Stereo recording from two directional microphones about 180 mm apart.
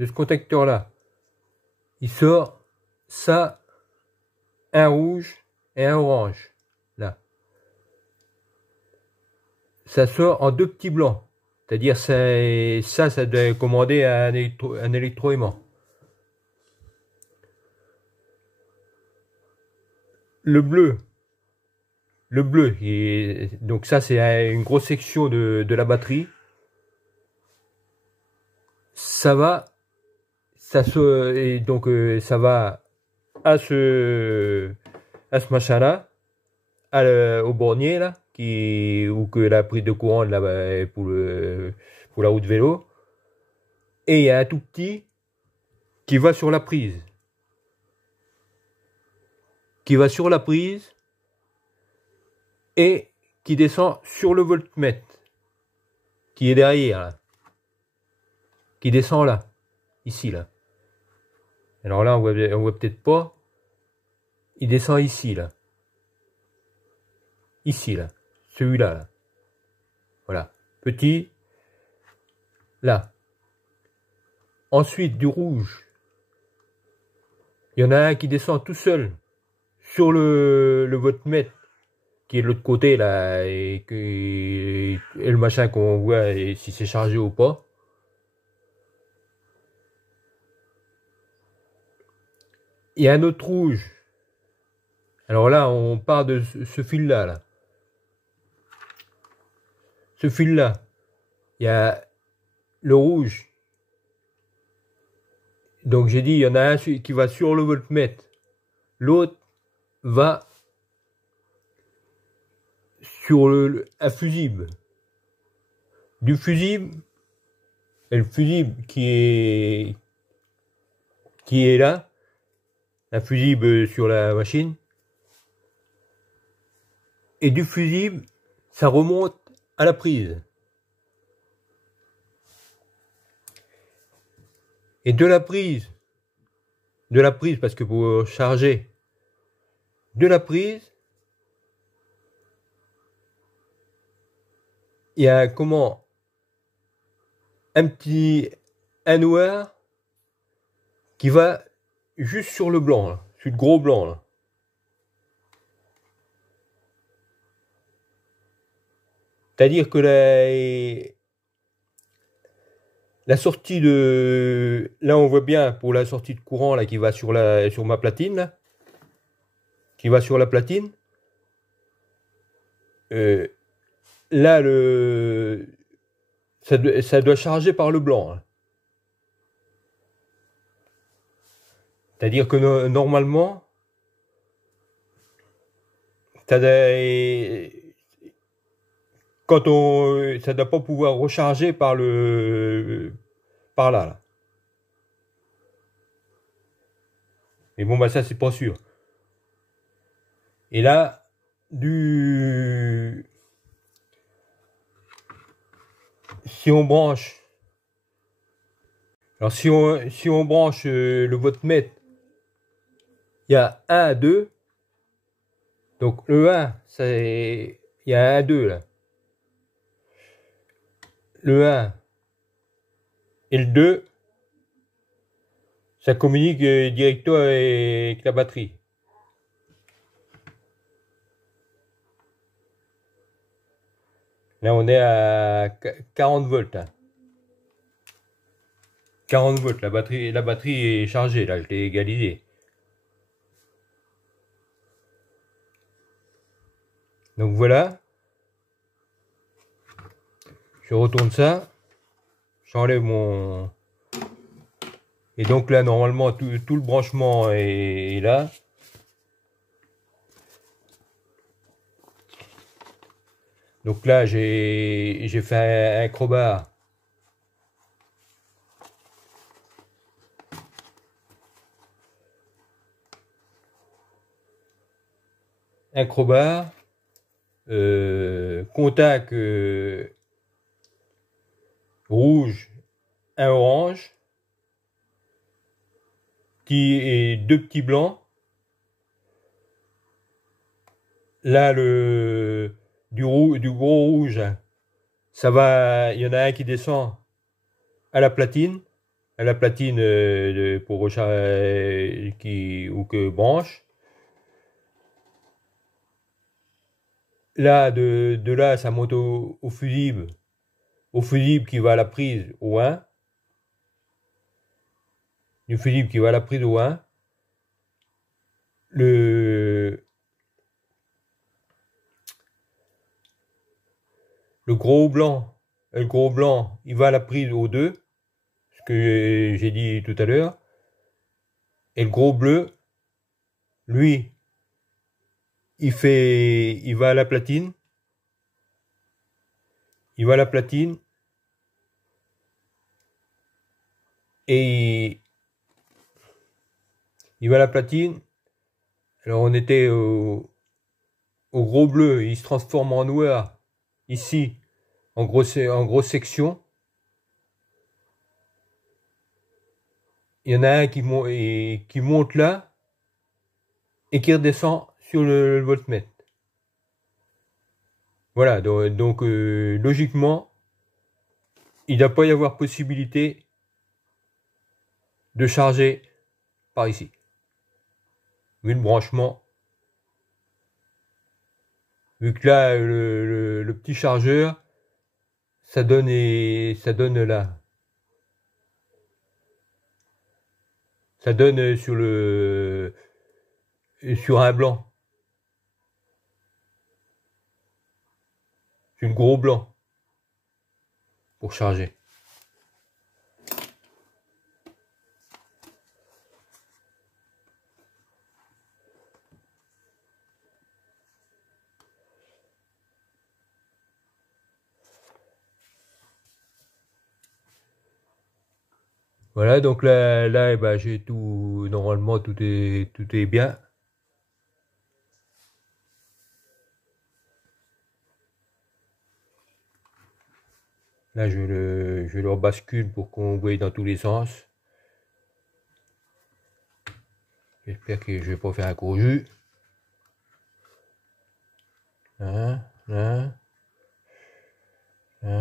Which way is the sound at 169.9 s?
Centre (ahead or behind).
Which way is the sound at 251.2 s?
5° right (ahead or behind).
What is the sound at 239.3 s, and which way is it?
Speech, 15° left (ahead or behind).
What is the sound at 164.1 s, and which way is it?
Speech, centre (ahead or behind).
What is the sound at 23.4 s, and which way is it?
Speech, 10° right (ahead or behind).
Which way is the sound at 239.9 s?
Centre (ahead or behind).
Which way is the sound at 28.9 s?
10° right (ahead or behind).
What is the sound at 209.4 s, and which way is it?
Speech, centre (ahead or behind).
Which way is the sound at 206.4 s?
10° right (ahead or behind).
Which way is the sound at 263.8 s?
Centre (ahead or behind).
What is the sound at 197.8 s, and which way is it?
Speech, 5° left (ahead or behind).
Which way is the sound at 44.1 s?
10° right (ahead or behind).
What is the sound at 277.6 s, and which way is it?
Speech, centre (ahead or behind).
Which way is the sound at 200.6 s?
10° left (ahead or behind).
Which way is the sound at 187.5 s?
Centre (ahead or behind).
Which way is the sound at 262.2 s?
Centre (ahead or behind).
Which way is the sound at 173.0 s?
Centre (ahead or behind).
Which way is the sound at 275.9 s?
10° left (ahead or behind).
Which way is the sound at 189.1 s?
Centre (ahead or behind).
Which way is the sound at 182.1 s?
5° right (ahead or behind).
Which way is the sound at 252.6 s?
Centre (ahead or behind).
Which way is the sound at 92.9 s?
10° right (ahead or behind).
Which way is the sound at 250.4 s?
5° right (ahead or behind).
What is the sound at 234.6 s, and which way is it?
Speech, 5° right (ahead or behind).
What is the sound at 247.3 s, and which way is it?
Speech, centre (ahead or behind).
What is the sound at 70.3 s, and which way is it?
Speech, 15° right (ahead or behind).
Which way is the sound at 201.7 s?
20° left (ahead or behind).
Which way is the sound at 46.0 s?
5° right (ahead or behind).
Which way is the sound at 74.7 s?
10° right (ahead or behind).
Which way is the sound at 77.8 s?
10° right (ahead or behind).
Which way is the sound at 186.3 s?
Centre (ahead or behind).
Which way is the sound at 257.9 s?
5° right (ahead or behind).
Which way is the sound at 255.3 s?
Centre (ahead or behind).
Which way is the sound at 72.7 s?
10° right (ahead or behind).